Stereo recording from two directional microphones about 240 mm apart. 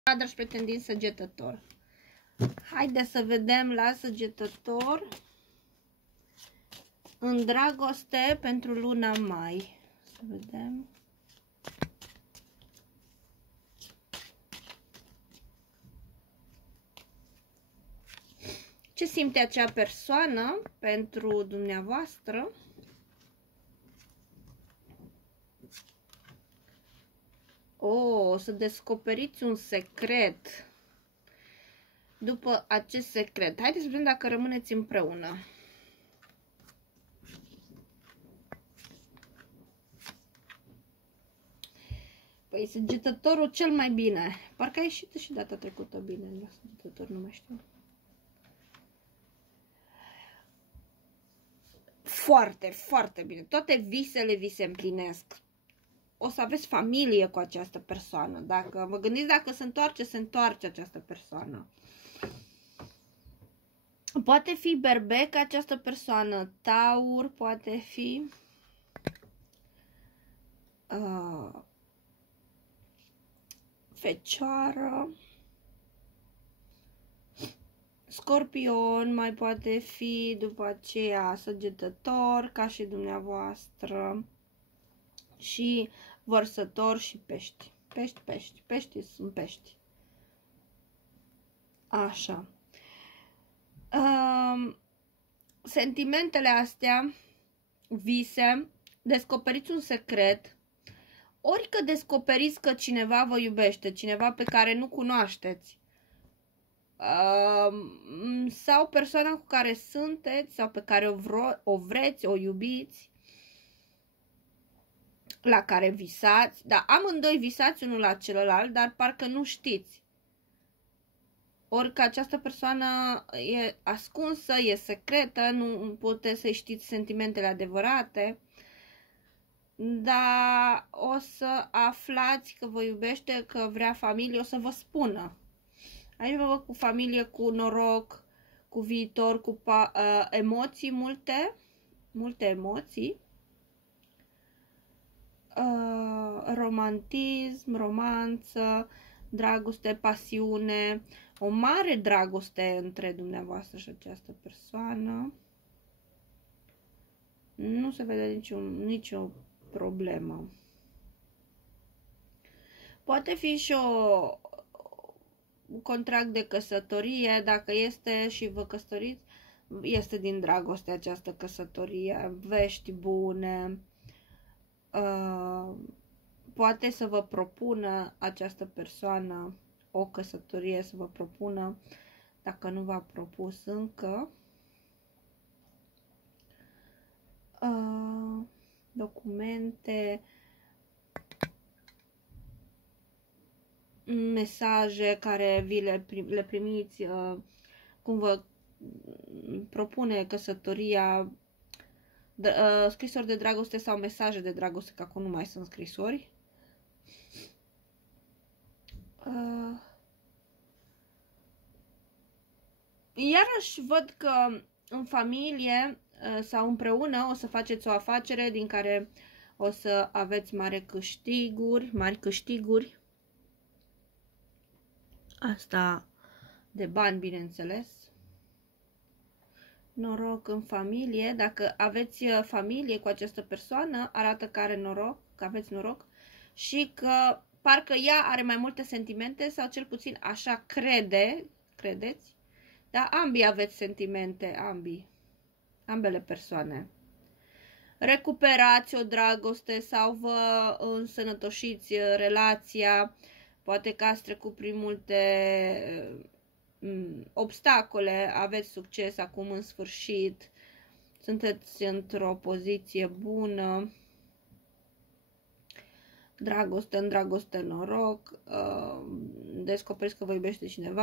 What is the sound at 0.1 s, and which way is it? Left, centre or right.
Speech, right.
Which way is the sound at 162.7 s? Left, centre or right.
Right.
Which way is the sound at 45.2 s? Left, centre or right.
Right.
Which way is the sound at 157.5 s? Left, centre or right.
Right.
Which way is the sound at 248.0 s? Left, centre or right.
Right.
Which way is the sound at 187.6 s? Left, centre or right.
Right.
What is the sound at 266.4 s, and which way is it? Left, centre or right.
Speech, right.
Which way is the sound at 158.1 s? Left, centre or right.
Right.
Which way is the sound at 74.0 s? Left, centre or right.
Right.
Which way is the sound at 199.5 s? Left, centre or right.
Right.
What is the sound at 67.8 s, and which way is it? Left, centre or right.
Speech, right.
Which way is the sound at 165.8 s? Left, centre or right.
Right.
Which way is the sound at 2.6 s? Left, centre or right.
Right.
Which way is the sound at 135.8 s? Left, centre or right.
Right.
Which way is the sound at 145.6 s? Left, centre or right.
Right.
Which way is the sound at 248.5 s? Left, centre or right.
Right.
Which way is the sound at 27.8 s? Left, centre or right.
Right.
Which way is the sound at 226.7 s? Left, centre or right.
Right.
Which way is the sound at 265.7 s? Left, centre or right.
Right.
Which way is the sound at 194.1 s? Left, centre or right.
Right.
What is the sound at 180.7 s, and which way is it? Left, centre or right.
Speech, right.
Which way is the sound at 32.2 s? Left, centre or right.
Right.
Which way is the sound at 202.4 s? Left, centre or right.
Right.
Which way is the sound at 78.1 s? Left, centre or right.
Right.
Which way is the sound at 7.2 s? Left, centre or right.
Right.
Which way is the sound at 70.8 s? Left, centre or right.
Right.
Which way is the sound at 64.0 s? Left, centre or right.
Right.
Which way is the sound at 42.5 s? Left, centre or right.
Right.